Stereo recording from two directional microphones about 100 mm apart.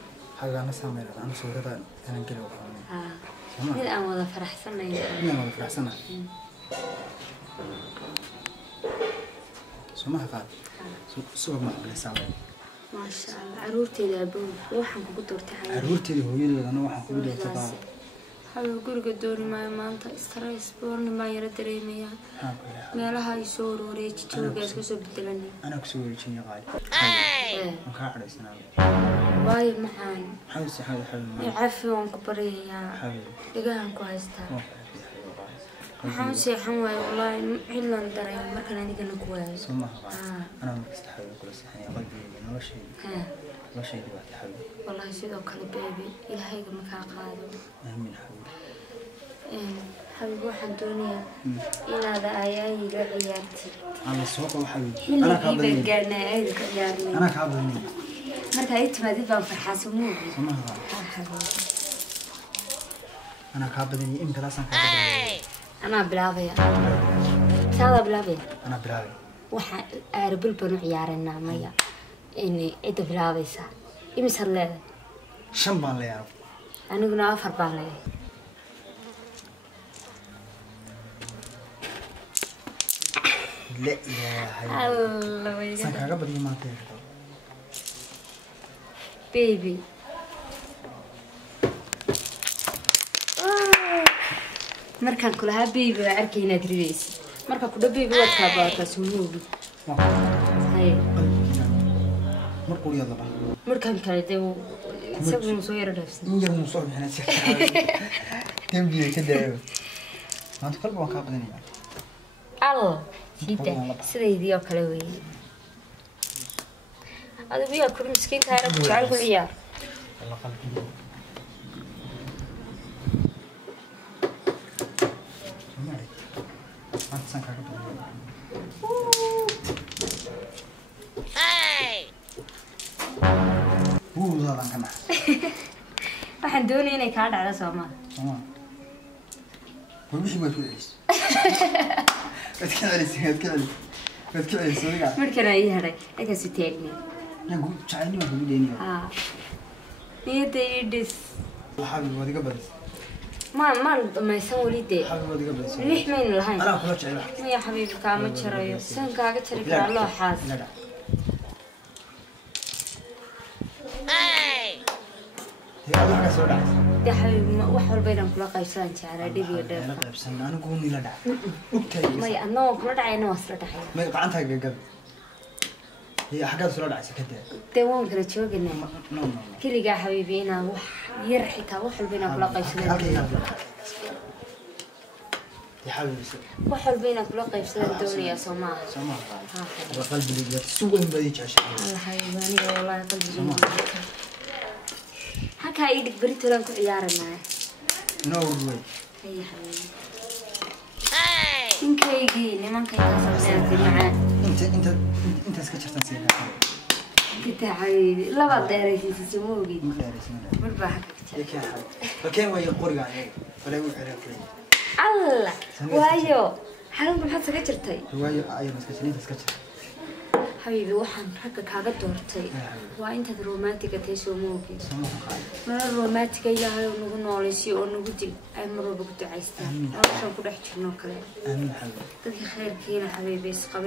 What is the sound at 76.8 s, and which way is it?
Speech, 15° right (ahead or behind).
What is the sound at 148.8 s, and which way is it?
A woman's voice, centre (ahead or behind).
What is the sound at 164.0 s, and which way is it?
Music, 5° right (ahead or behind).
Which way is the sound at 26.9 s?
Centre (ahead or behind).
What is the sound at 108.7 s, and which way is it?
Speech, 5° left (ahead or behind).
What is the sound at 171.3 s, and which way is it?
Speech, 10° right (ahead or behind).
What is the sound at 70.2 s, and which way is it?
Speech, 5° right (ahead or behind).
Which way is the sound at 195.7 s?
10° right (ahead or behind).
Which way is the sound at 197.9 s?
Centre (ahead or behind).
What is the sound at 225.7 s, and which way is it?
A woman's voice, 10° right (ahead or behind).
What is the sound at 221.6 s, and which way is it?
A woman's voice, 15° right (ahead or behind).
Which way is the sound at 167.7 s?
10° right (ahead or behind).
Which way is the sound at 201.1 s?
5° right (ahead or behind).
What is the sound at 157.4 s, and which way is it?
Speech, 10° right (ahead or behind).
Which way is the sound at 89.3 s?
5° right (ahead or behind).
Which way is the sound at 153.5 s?
10° right (ahead or behind).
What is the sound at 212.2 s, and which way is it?
Speech, 5° left (ahead or behind).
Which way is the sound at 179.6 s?
10° right (ahead or behind).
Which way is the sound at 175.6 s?
5° right (ahead or behind).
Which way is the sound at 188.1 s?
5° right (ahead or behind).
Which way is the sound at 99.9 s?
15° left (ahead or behind).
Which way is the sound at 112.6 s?
10° right (ahead or behind).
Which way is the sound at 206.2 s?
Centre (ahead or behind).